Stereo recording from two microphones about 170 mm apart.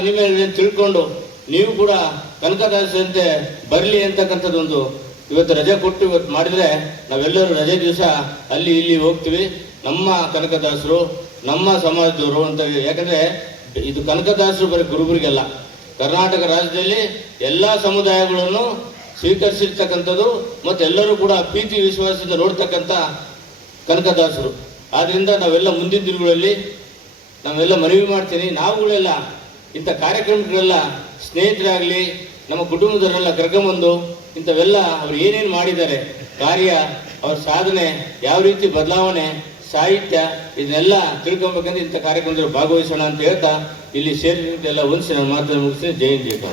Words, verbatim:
ಮೇಲೆ ತಿಳ್ಕೊಂಡು ನೀವು ಕೂಡ ಕನಕದಾಸಂತೆ ಬರಲಿ ಅಂತಕ್ಕಂಥದ್ದೊಂದು ಇವತ್ತು ರಜೆ ಕೊಟ್ಟು ಇವತ್ತು ಮಾಡಿದರೆ ನಾವೆಲ್ಲರೂ ರಜೆ ದಿವಸ ಅಲ್ಲಿ ಇಲ್ಲಿ ಹೋಗ್ತೀವಿ. ನಮ್ಮ ಕನಕದಾಸರು ನಮ್ಮ ಸಮಾಜದವರು ಅಂತ, ಯಾಕಂದರೆ ಇದು ಕನಕದಾಸರು ಬರೀ ಗುರುಗುರಿಗೆಲ್ಲ, ಕರ್ನಾಟಕ ರಾಜ್ಯದಲ್ಲಿ ಎಲ್ಲ ಸಮುದಾಯಗಳನ್ನು ಸ್ವೀಕರಿಸಿರ್ತಕ್ಕಂಥದ್ದು ಮತ್ತು ಎಲ್ಲರೂ ಕೂಡ ಪ್ರೀತಿ ವಿಶ್ವಾಸದಿಂದ ನೋಡ್ತಕ್ಕಂಥ ಕನಕದಾಸರು. ಆದ್ದರಿಂದ ನಾವೆಲ್ಲ ಮುಂದಿನ ದಿನಗಳಲ್ಲಿ ನಾವೆಲ್ಲ ಮನವಿ ಮಾಡ್ತೀನಿ, ನಾವುಗಳೆಲ್ಲ ಇಂಥ ಕಾರ್ಯಕ್ರಮಗಳೆಲ್ಲ ಸ್ನೇಹಿತರಾಗಲಿ ನಮ್ಮ ಕುಟುಂಬದವರೆಲ್ಲ ಕರ್ಕೊಂಬಂದು ಇಂಥವೆಲ್ಲ ಅವ್ರು ಏನೇನು ಮಾಡಿದ್ದಾರೆ ಕಾರ್ಯ, ಅವ್ರ ಸಾಧನೆ ಯಾವ ರೀತಿ ಬದಲಾವಣೆ, ಸಾಹಿತ್ಯ ಇದನ್ನೆಲ್ಲ ತಿಳ್ಕೊಬೇಕಂದ್ರೆ ಇಂಥ ಕಾರ್ಯಕ್ರಮದಲ್ಲಿ ಭಾಗವಹಿಸೋಣ ಅಂತ ಹೇಳ್ತಾ ಇಲ್ಲಿ ಸೇರಿದಂತೆಲ್ಲ ಹೊಂದಿಸಿ ನಾನು ಮಾತನ್ನು ಮುಗಿಸ್ತೀನಿ. ಜೈ ಹಿಂದ್ ಜೈ ಭಾರತ್.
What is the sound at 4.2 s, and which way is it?
A man's voice, 45° left (ahead or behind).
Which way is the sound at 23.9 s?
50° left (ahead or behind).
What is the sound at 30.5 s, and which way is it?
A man's voice, 45° left (ahead or behind).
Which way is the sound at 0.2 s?
50° left (ahead or behind).